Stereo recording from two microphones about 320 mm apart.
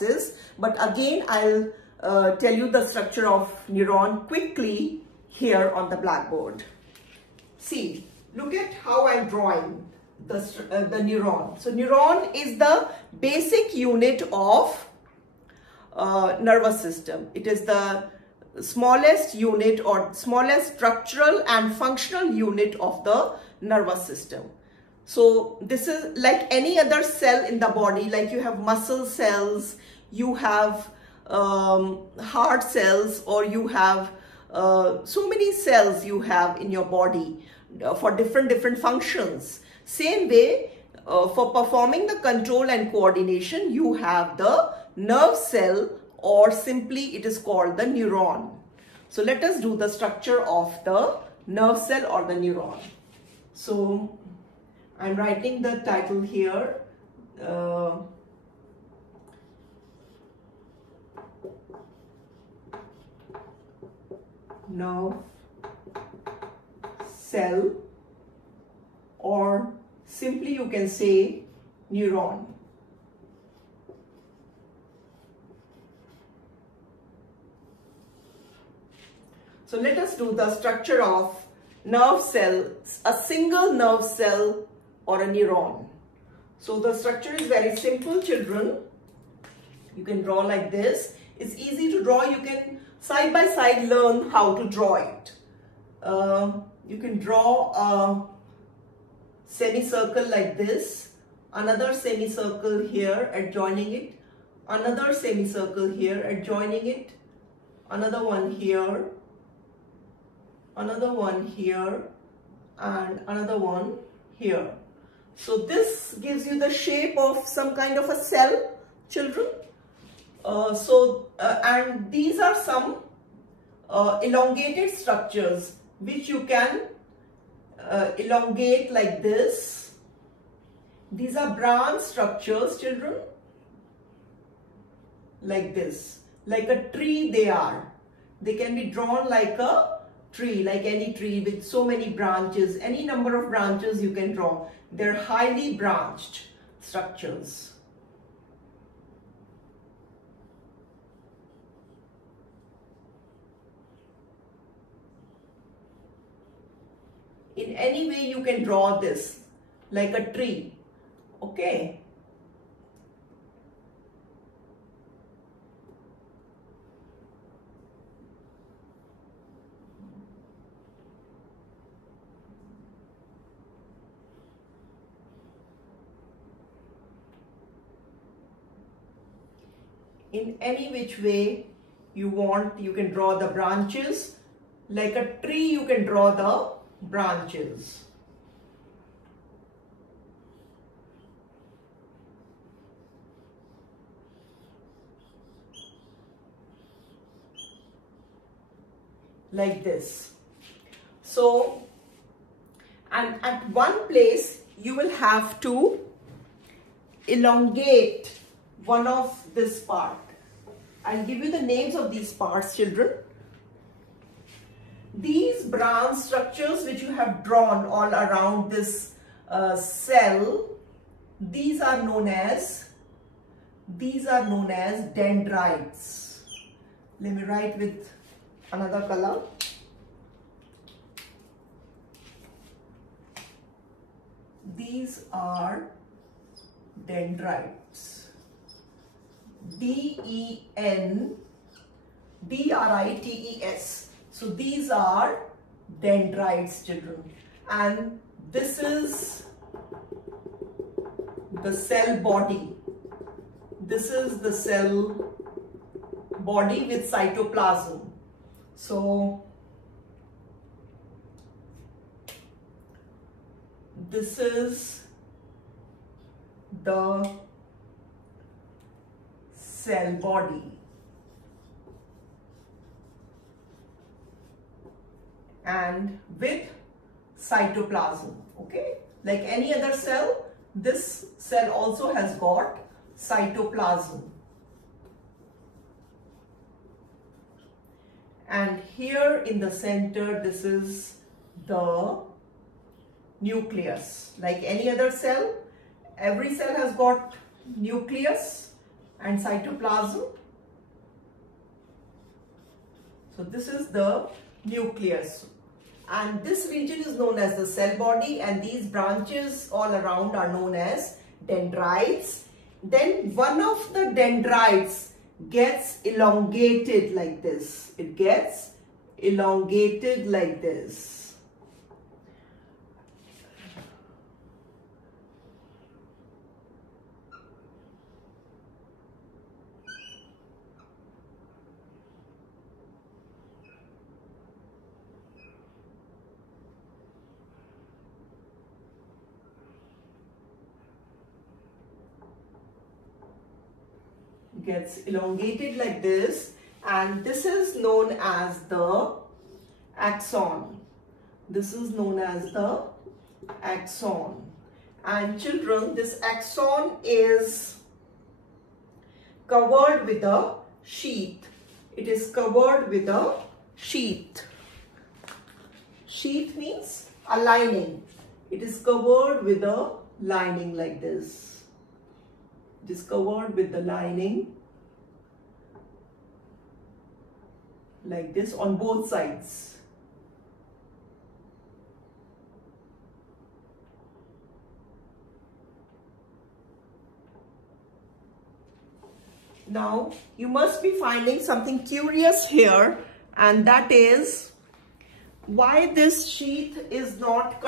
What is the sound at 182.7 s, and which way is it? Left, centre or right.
Speech, centre.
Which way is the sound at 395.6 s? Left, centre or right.
Right.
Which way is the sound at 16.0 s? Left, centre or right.
Centre.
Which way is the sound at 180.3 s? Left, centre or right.
Centre.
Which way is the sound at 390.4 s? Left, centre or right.
Centre.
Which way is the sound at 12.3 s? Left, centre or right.
Centre.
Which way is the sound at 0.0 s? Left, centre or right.
Centre.